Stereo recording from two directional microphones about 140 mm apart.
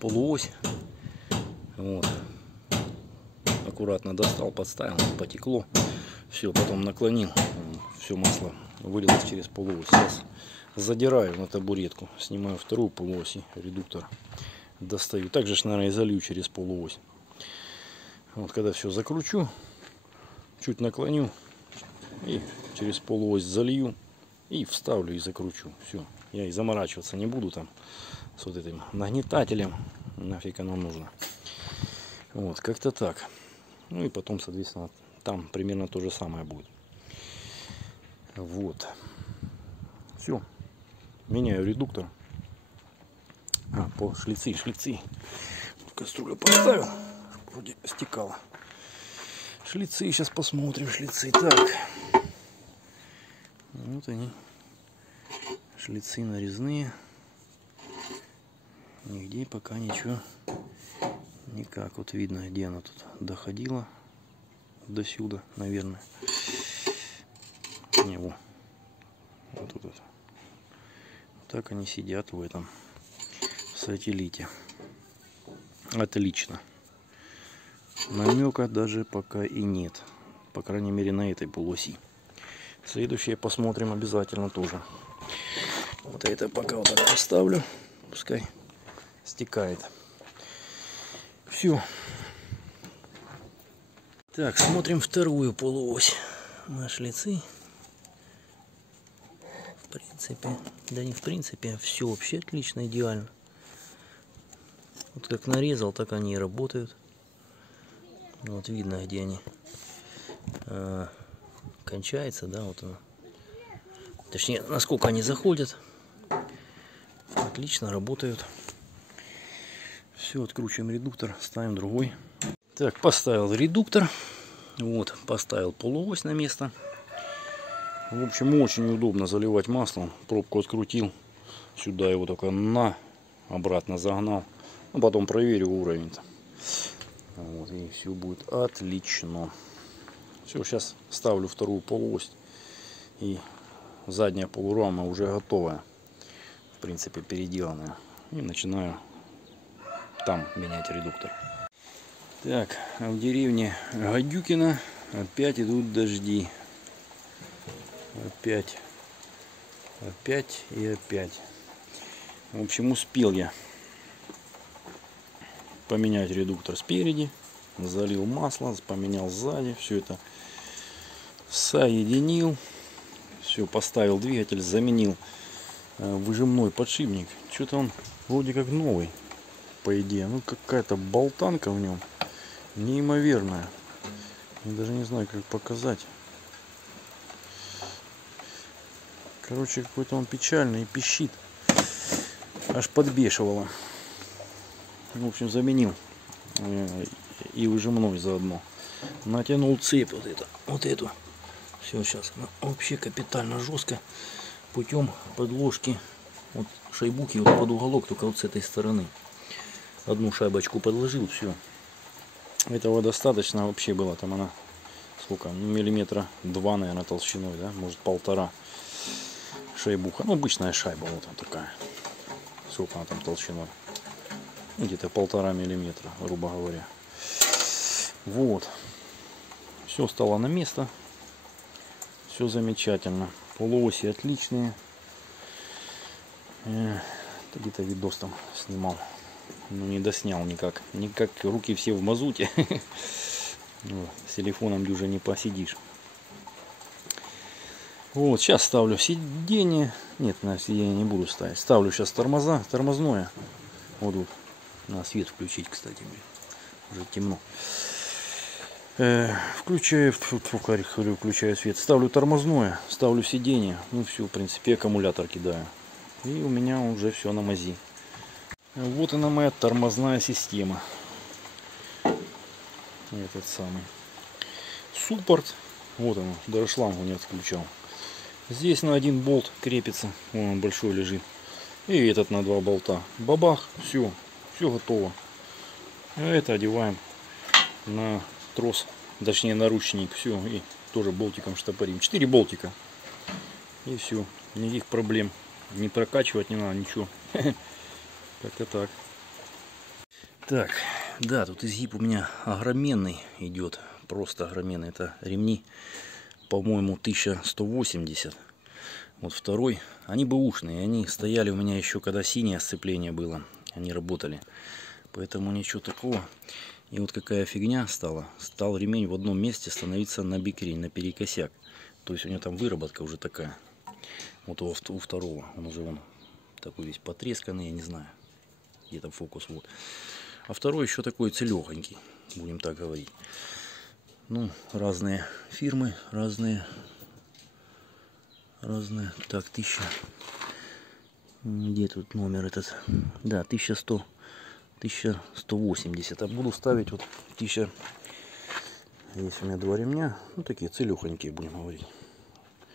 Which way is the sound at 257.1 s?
15° right (ahead or behind).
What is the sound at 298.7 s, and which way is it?
Speech, 5° right (ahead or behind).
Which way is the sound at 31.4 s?
5° right (ahead or behind).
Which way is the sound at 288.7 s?
5° right (ahead or behind).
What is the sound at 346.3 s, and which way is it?
Speech, 15° left (ahead or behind).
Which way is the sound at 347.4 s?
Centre (ahead or behind).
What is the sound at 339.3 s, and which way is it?
Speech, 30° right (ahead or behind).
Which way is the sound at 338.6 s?
40° right (ahead or behind).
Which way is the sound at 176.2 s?
15° left (ahead or behind).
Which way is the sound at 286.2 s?
10° right (ahead or behind).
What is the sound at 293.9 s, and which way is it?
Speech, 5° right (ahead or behind).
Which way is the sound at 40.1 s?
20° right (ahead or behind).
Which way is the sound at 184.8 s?
Centre (ahead or behind).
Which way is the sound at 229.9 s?
10° right (ahead or behind).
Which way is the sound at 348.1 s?
15° right (ahead or behind).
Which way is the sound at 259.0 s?
5° right (ahead or behind).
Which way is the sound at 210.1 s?
15° left (ahead or behind).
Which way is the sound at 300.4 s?
10° right (ahead or behind).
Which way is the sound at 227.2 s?
5° right (ahead or behind).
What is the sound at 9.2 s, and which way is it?
Speech, 15° right (ahead or behind).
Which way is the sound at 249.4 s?
15° right (ahead or behind).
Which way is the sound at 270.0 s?
10° right (ahead or behind).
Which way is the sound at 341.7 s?
25° left (ahead or behind).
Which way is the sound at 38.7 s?
10° right (ahead or behind).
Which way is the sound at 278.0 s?
5° right (ahead or behind).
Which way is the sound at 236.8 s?
10° right (ahead or behind).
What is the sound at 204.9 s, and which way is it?
Speech, 20° left (ahead or behind).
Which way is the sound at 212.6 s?
5° left (ahead or behind).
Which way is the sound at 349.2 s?
20° right (ahead or behind).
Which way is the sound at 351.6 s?
Centre (ahead or behind).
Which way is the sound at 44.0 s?
20° right (ahead or behind).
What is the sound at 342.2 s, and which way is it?
Speech, 5° left (ahead or behind).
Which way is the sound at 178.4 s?
15° right (ahead or behind).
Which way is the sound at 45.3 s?
20° right (ahead or behind).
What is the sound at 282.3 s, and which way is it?
Speech, centre (ahead or behind).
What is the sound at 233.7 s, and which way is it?
Speech, 10° right (ahead or behind).